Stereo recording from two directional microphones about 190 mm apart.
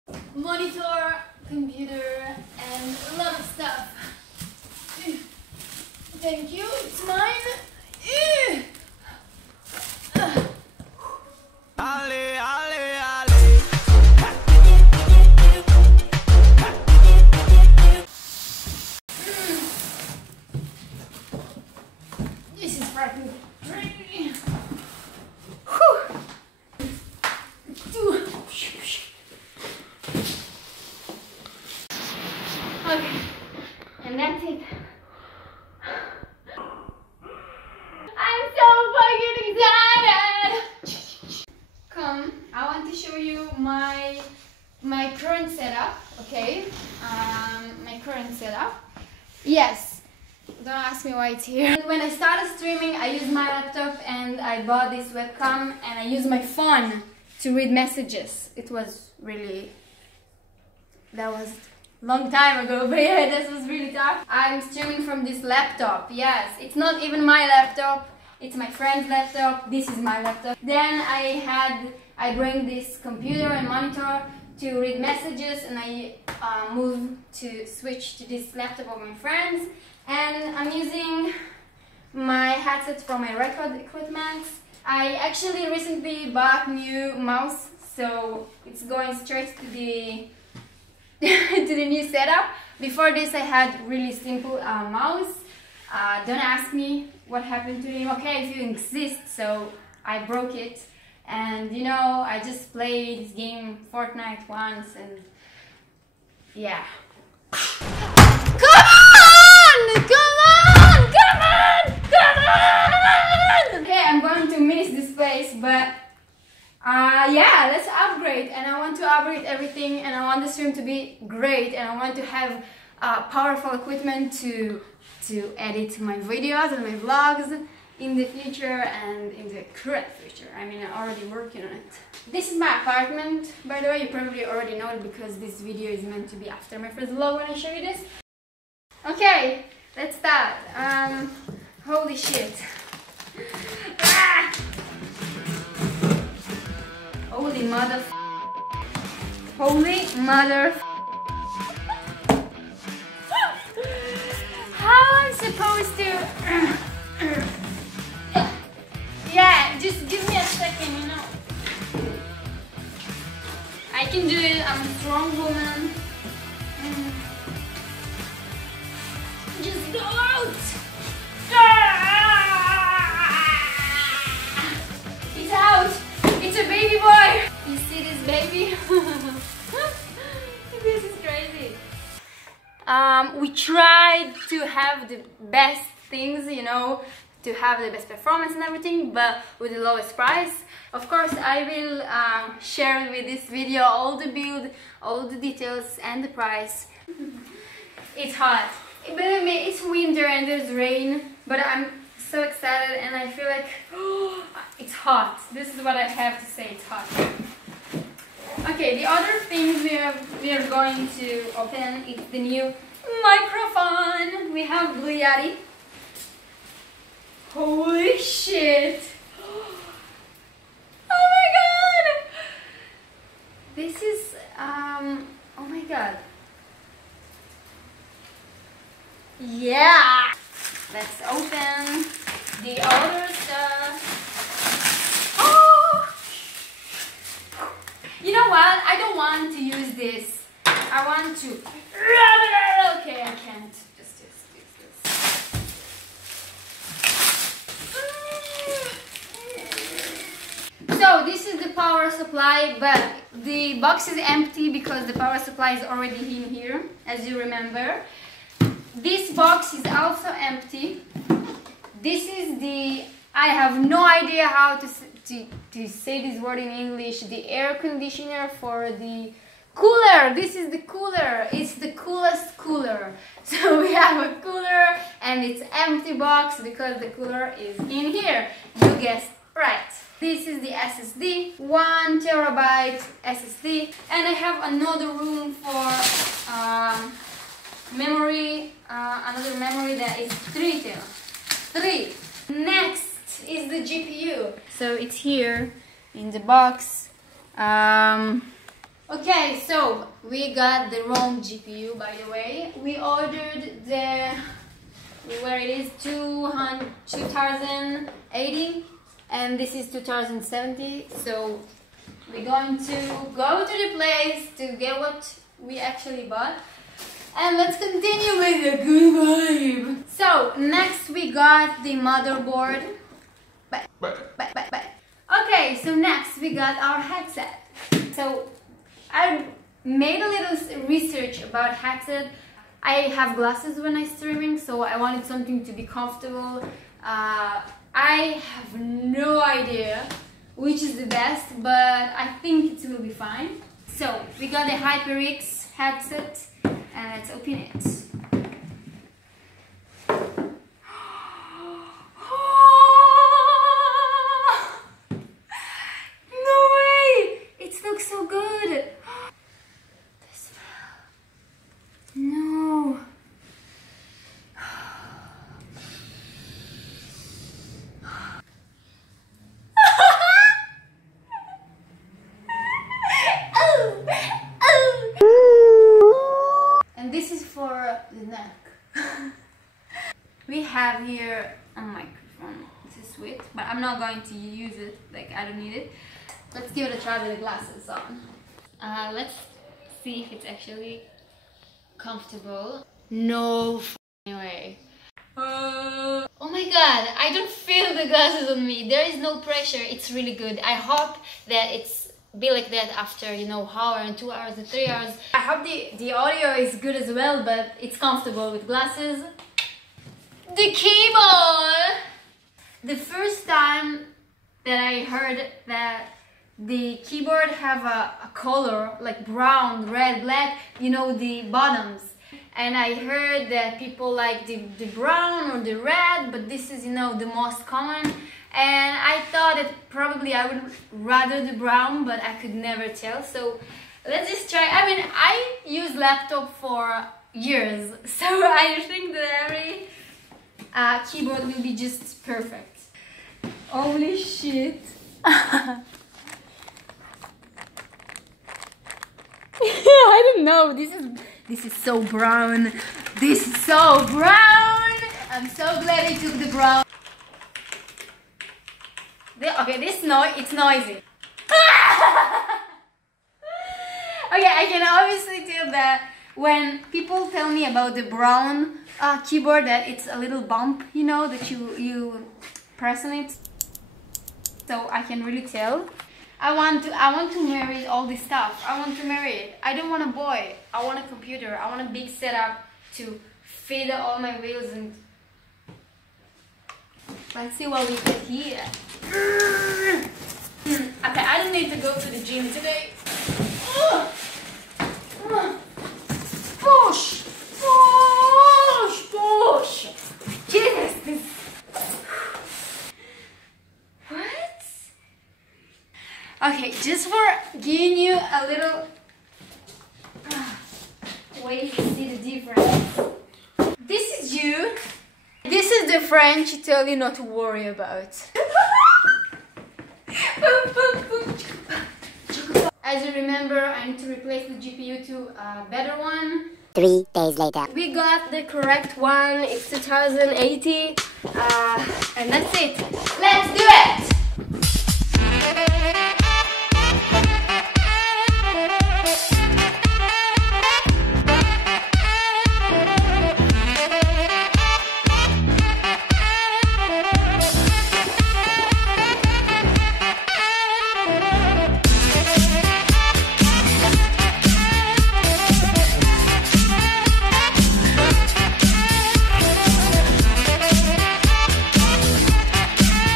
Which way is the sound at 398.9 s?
5° right (ahead or behind).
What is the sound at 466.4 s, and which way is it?
Speech, 5° right (ahead or behind).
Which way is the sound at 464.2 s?
Centre (ahead or behind).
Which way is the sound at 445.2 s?
15° left (ahead or behind).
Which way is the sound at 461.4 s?
5° right (ahead or behind).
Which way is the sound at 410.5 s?
Centre (ahead or behind).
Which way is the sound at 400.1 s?
5° right (ahead or behind).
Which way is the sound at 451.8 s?
5° right (ahead or behind).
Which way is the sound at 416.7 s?
Centre (ahead or behind).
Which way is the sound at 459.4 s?
Centre (ahead or behind).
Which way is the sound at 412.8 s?
5° right (ahead or behind).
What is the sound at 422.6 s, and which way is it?
A woman's voice, centre (ahead or behind).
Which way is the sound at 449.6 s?
30° left (ahead or behind).